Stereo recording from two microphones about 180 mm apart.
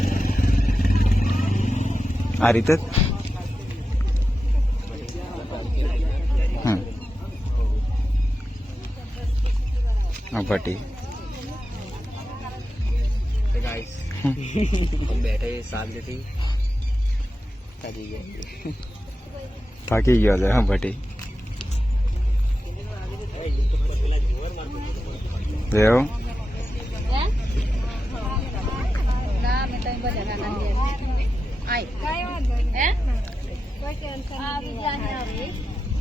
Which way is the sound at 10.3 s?
10° left (ahead or behind).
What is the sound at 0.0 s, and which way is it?
Vehicle, 50° left (ahead or behind).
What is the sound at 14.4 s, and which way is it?
Speech, 40° left (ahead or behind).